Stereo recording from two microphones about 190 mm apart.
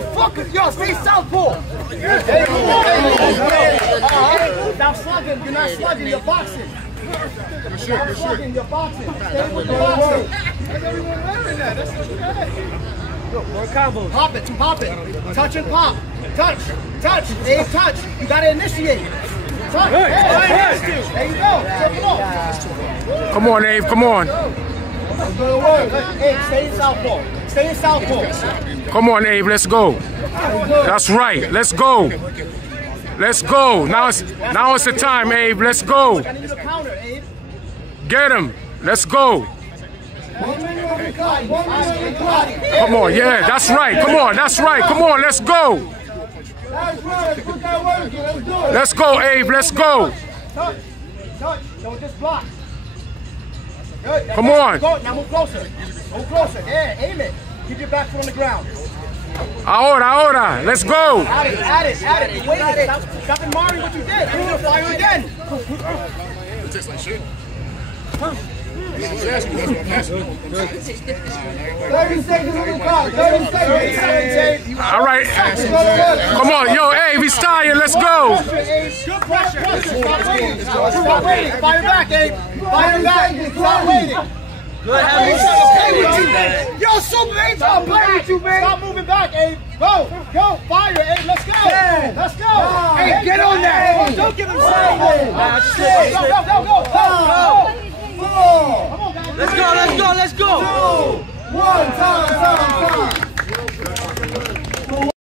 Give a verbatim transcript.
Fuck it, yo, stay southpaw. Yes. Hey, hey, hey. Now slugging, you're not slugging, you're boxing. You're sure, you're slugging, you're boxing. Stay with the boxing. That's everyone wearing that, that's okay. Look, more combos. Pop it, pop it. Touch and pop. Touch, touch, hey, touch. You gotta initiate. Touch. Hey, hey, hey. There you go. Come on, Abe, come on. Hey, stay in southpaw. Stay in southpaw. Come on, Abe, let's go. That's right, let's go. Let's go. Now it's now it's the time, Abe. Let's go. Get him. Let's go. Come on, yeah, that's right. Come on, that's right. Come on, let's go. Let's go, Abe. Let's go. Don't just block. Come on. Now move closer. Move closer. Yeah, aim it. Keep your back foot on the ground. Ahora, ahora. Let's go. Add it, add it, add it. Wait a minute. Stop, stop admiring what you did. You're going to fire again. It tastes like shit. Huh? thirty seconds on the clock. thirty seconds. All right. Come on. Yo, Abe, he's tired. Let's go. Good pressure. Stop waiting. Stop waiting. Fire back, Abe. Fire back. Stop waiting. Good. Yo, Super Abe, stop playing with you, man. Stop moving back, Abe. Go. Go. Fire, Abe. Let's go. Let's go. Hey, get on that. Don't give him say. Go, go, go, go. Go. Four. Come on, guys. Let's go, let's go, let's go. Two, one, time, time, time.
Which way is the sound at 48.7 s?
10° left (ahead or behind).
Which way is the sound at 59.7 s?
10° left (ahead or behind).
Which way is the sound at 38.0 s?
5° left (ahead or behind).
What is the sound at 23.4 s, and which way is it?
A man's voice, 15° left (ahead or behind).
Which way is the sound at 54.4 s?
10° left (ahead or behind).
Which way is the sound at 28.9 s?
5° left (ahead or behind).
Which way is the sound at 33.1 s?
10° left (ahead or behind).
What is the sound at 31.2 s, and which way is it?
A man's voice, 10° left (ahead or behind).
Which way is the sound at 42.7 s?
5° left (ahead or behind).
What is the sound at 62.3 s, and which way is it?
Speech, 50° left (ahead or behind).